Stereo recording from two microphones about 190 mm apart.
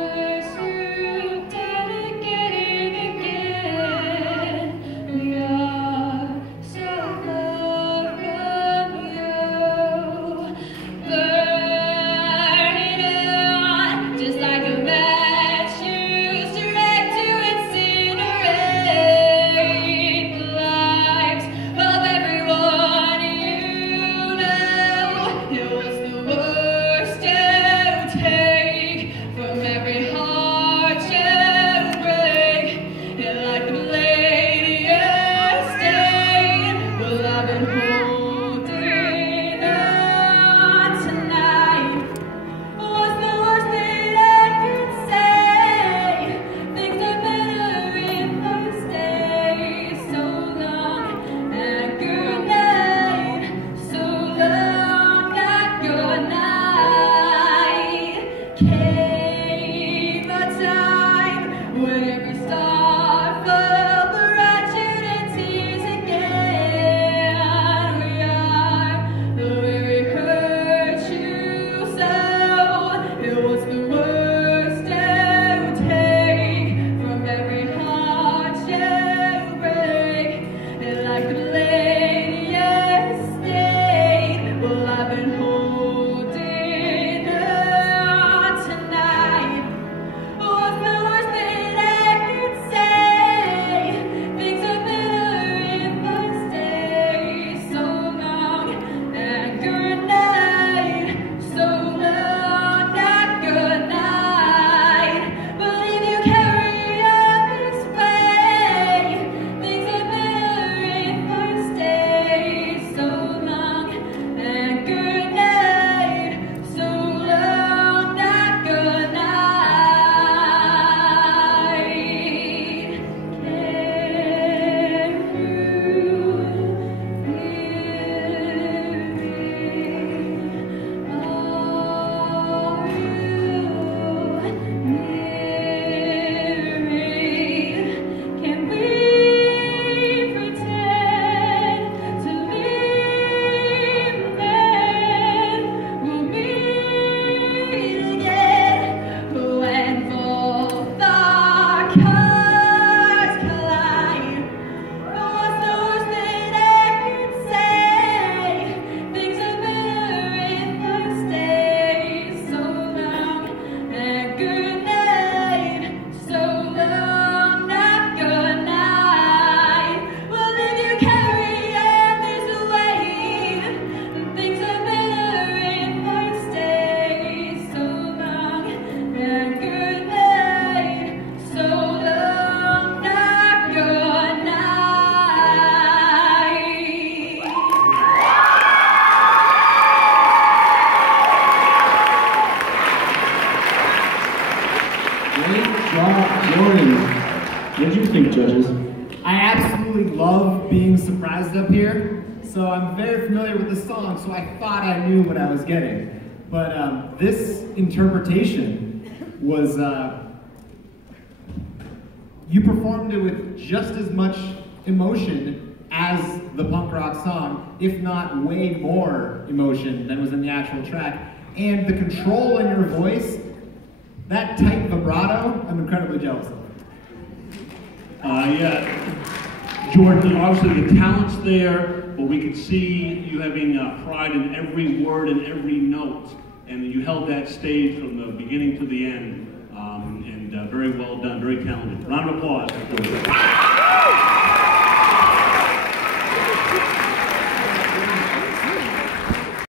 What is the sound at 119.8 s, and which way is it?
Music, 30° left (ahead or behind).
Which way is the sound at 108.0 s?
30° left (ahead or behind).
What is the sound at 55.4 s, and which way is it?
Music, 30° left (ahead or behind).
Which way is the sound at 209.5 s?
45° left (ahead or behind).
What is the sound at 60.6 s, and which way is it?
Music, 30° left (ahead or behind).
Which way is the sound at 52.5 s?
30° left (ahead or behind).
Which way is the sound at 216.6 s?
40° left (ahead or behind).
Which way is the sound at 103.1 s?
30° left (ahead or behind).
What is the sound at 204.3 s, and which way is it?
A woman's voice, 40° left (ahead or behind).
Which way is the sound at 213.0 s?
45° left (ahead or behind).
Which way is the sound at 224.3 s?
45° left (ahead or behind).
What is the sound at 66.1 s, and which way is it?
Music, 30° left (ahead or behind).